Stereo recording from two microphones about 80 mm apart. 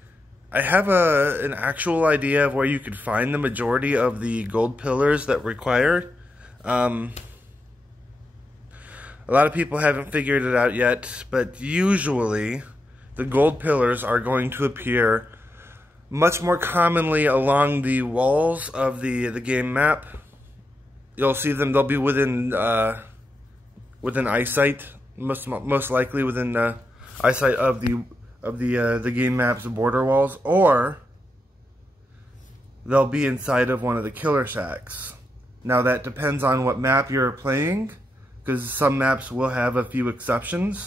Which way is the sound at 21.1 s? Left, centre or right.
Right.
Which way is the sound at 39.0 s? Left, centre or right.
Centre.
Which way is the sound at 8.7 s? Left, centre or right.
Centre.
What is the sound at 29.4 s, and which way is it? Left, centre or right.
A man's voice, right.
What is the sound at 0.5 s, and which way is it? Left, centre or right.
A man's voice, right.